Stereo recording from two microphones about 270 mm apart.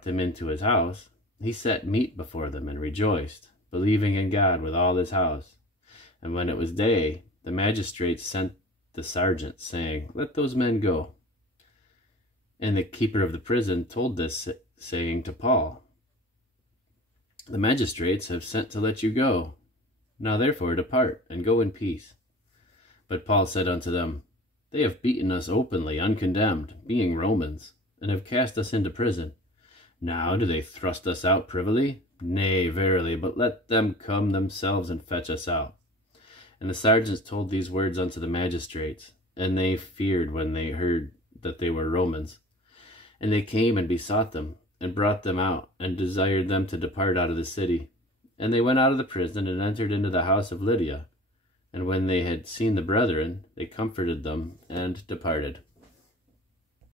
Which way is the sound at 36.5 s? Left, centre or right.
Centre.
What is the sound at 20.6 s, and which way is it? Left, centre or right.
Speech, left.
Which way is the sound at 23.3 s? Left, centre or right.
Left.